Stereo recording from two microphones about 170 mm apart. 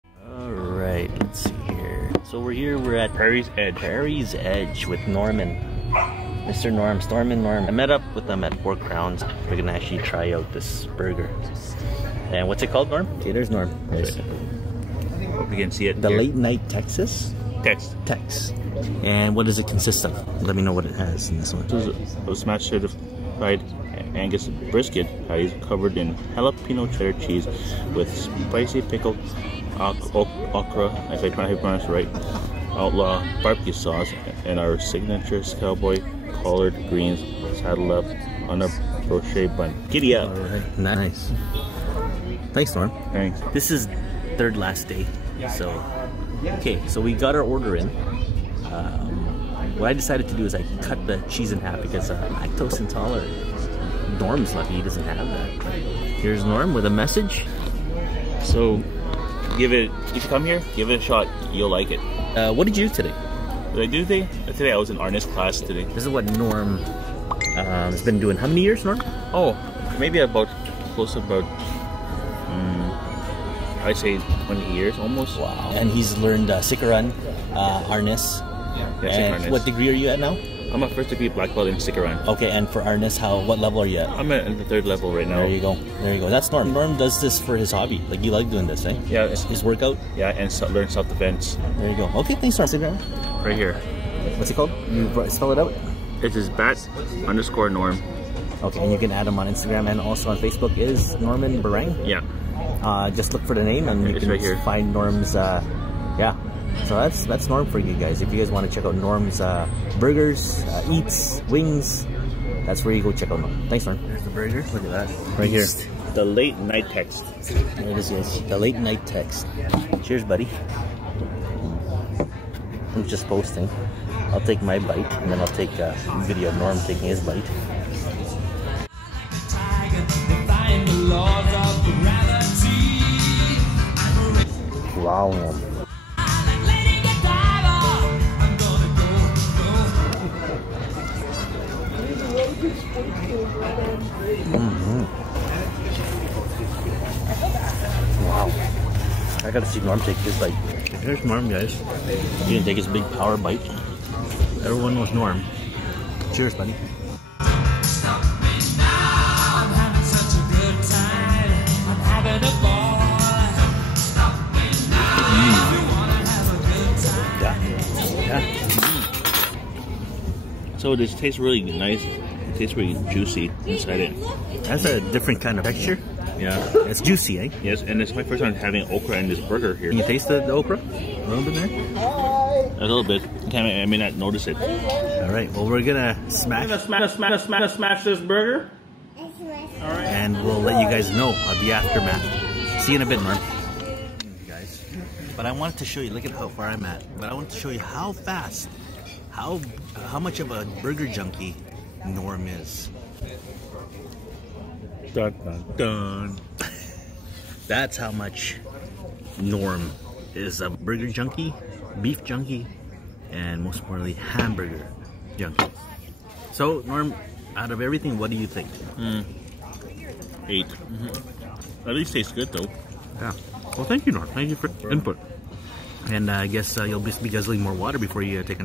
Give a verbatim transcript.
Alright, let's see here. So we're here, we're at Prairie's Edge. Prairie's Edge with Norman. Mister Norm, Storm and Norm. I met up with them at Four Crowns. We're gonna actually try out this burger. And what's it called, Norm? Okay, there's Norm. There's Hope you can see it. The here. Late Night Texas? Tex. Tex. And what does it consist of? Let me know what it has in this one. This is a smashed certified Angus brisket patties covered in jalapeno cheddar cheese with spicy pickled okra, if I try to pronounce it right, outlaw barbecue sauce, and our signature cowboy collard greens saddled up on a brochet bun. Giddy up! Right. Nice. Thanks, Norm. Thanks. This is third last day, so okay. So we got our order in. Um, what I decided to do is I cut the cheese in half because uh, I'm lactose intolerant. Norm's lucky he doesn't have that. Here's Norm with a message. So, give it. If you come here, give it a shot. You'll like it. Uh, what did you do today? What did I do today? Today I was in Arnis class today. This is what Norm um, has been doing. How many years, Norm? Oh, maybe about close to about. Um, I'd say twenty years almost. Wow. And he's learned uh, Sikaran, uh, Arnis. Yeah. Yeah, and Arnis. What degree are you at now? I'm a first degree black belt in Sikaran. Okay, and for Arnis, how what level are you at? I'm at the third level right now. There you go. There you go. That's Norm. Norm does this for his hobby. Like, you like doing this, right? Yeah. It's his workout? Yeah, and so, learn self-defense. There you go. Okay, thanks, Norm. Sit down. Right here. What's it called? You spell it out? It is bat underscore Norm. Okay, and you can add him on Instagram and also on Facebook is Norman Barang? Yeah. Uh, just look for the name and you it's can right here. Find Norm's, uh, yeah. So that's that's Norm for you guys. If you guys want to check out Norm's uh, burgers, uh, eats, wings, that's where you go check out Norm. Thanks, Norm. There's the burger. Look at that. Right here. The Late Night Text. There it is, guys. The Late Night Text. Cheers, buddy. I'm just posting. I'll take my bite and then I'll take a video of Norm taking his bite. Wow. Mm-hmm. Wow. I gotta see Norm take his bite. Here's Norm, guys. He didn't take his big power bite. Everyone knows Norm. Cheers, buddy. Stop me now. I'm having such a good time. I'm having a ball. Stop me now. Mm. If you wanna have a good time. Yeah. Yeah. Mm. So this tastes really nice. It tastes really juicy inside it. That's a different kind of texture. Yeah. It's juicy, eh? Yes, and it's my first time having okra in this burger here. Can you taste the, the okra? A little bit there? A little bit. I may not notice it. Alright, well we're gonna smash We're gonna smash, smash, smash, smash this burger. Alright. And we'll let you guys know of the aftermath. See you in a bit, Norm. Guys. But I wanted to show you, look at how far I'm at. But I wanted to show you how fast, how how much of a burger junkie Norm is. Dun, dun, dun. That's how much Norm is a burger junkie, beef junkie, and most importantly, hamburger junkie. So, Norm, out of everything, what do you think? Mm. Eight. Mm-hmm. At least tastes good, though. Yeah. Well, thank you, Norm. Thank you for input. And uh, I guess uh, you'll just be guzzling more water before you uh, take a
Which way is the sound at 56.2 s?
Centre (ahead or behind).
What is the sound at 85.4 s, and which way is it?
Speech, 30° left (ahead or behind).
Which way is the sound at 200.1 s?
5° right (ahead or behind).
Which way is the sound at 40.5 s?
25° left (ahead or behind).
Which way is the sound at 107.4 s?
15° left (ahead or behind).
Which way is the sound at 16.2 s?
30° left (ahead or behind).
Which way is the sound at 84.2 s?
Centre (ahead or behind).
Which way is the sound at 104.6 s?
20° left (ahead or behind).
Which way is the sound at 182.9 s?
Centre (ahead or behind).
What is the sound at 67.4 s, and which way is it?
Music, 15° left (ahead or behind).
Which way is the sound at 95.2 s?
15° left (ahead or behind).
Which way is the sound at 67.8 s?
Centre (ahead or behind).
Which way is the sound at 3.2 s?
65° right (ahead or behind).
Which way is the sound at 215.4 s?
10° left (ahead or behind).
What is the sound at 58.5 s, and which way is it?
Speech, 10° right (ahead or behind).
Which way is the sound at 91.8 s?
30° left (ahead or behind).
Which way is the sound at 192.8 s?
15° left (ahead or behind).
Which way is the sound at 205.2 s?
10° left (ahead or behind).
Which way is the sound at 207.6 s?
Centre (ahead or behind).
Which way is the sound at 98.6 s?
15° left (ahead or behind).